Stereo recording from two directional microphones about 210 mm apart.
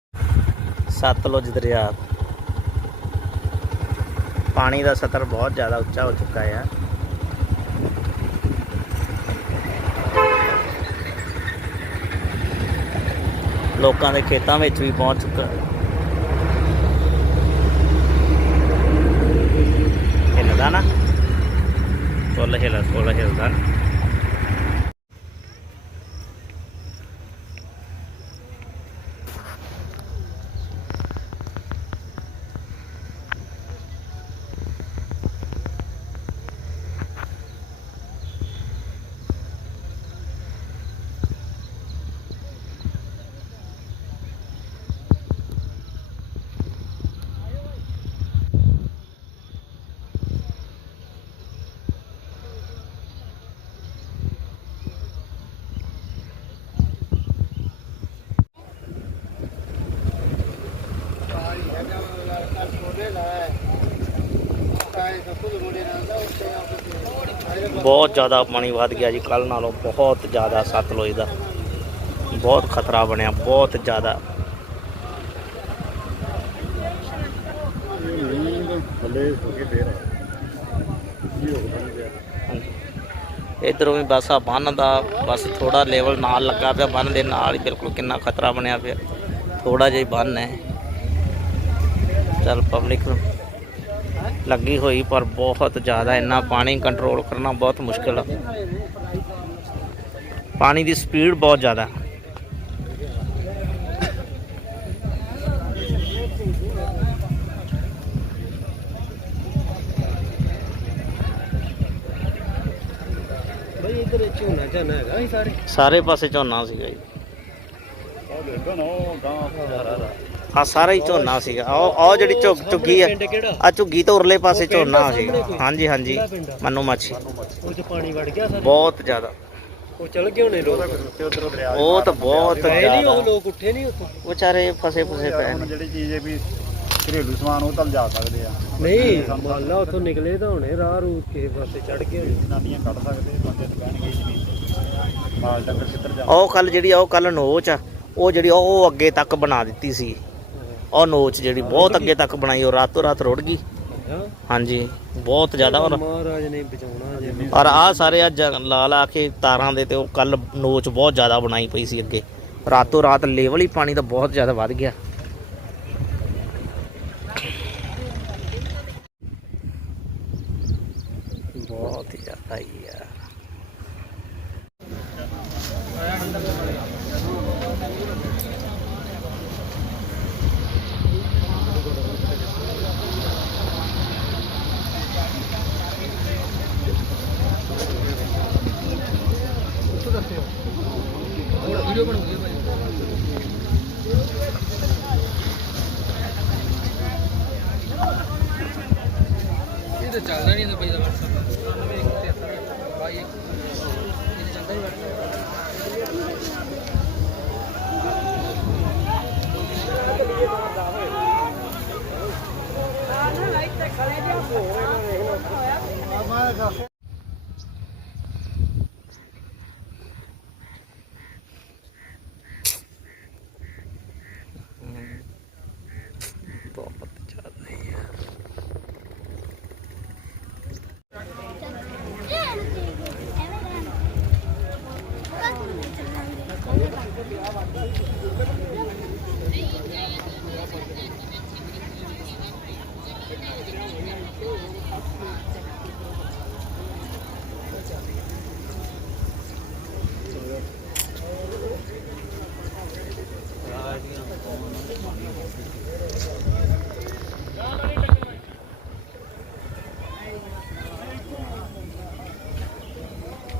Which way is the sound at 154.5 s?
20° left (ahead or behind).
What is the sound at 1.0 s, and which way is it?
Speech, 15° left (ahead or behind).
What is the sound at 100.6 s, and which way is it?
Speech, 5° left (ahead or behind).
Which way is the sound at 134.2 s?
20° left (ahead or behind).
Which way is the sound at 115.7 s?
20° left (ahead or behind).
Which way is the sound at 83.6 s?
5° left (ahead or behind).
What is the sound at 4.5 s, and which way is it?
Speech, 15° left (ahead or behind).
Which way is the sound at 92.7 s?
Centre (ahead or behind).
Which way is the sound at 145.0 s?
25° left (ahead or behind).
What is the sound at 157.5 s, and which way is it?
Speech, 15° left (ahead or behind).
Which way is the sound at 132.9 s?
20° left (ahead or behind).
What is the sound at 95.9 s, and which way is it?
Speech, 5° left (ahead or behind).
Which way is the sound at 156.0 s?
50° left (ahead or behind).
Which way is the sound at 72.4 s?
10° left (ahead or behind).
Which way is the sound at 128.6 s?
10° left (ahead or behind).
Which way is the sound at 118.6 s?
40° left (ahead or behind).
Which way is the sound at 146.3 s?
15° left (ahead or behind).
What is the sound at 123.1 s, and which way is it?
Speech, 45° left (ahead or behind).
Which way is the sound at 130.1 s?
50° left (ahead or behind).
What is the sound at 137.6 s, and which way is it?
Speech, 20° left (ahead or behind).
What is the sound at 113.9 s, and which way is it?
Vehicle, 45° left (ahead or behind).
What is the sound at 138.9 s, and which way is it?
Speech, 55° left (ahead or behind).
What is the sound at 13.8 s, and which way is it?
Speech, 15° left (ahead or behind).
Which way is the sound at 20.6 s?
10° left (ahead or behind).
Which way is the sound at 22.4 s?
5° left (ahead or behind).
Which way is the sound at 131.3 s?
10° left (ahead or behind).